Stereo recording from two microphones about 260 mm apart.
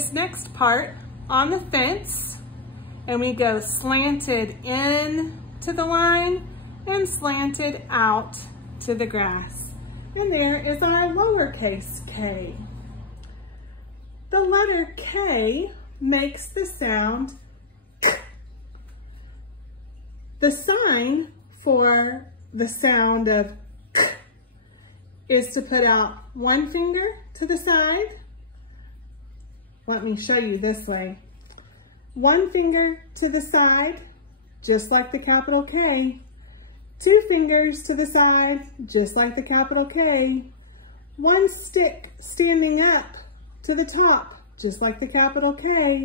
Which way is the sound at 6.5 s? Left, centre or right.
Centre.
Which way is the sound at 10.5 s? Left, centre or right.
Centre.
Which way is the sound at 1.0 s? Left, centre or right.
Centre.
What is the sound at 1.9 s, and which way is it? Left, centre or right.
Speech, centre.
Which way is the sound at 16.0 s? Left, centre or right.
Left.